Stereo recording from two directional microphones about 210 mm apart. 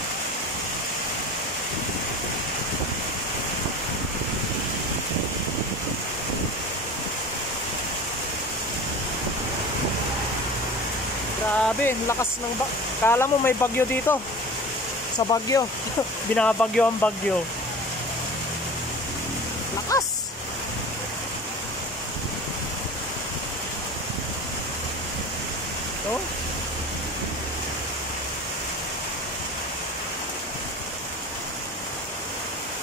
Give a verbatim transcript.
Grabe, lakas ng ba... Kala mo may bagyo dito. Sa bagyo. Binabagyo ang bagyo. Lakas. Ito.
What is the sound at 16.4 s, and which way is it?
Speech, 5° left (ahead or behind).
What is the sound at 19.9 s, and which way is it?
Speech, 15° left (ahead or behind).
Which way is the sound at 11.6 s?
10° left (ahead or behind).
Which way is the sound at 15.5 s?
15° left (ahead or behind).